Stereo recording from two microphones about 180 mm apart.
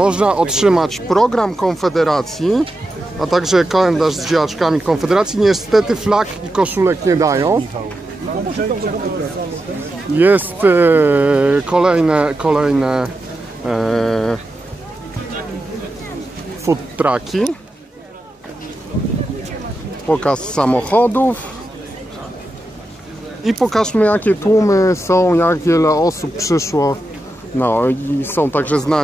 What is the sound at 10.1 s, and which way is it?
Speech, 10° right (ahead or behind).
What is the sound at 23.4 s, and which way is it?
Speech, centre (ahead or behind).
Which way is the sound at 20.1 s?
5° left (ahead or behind).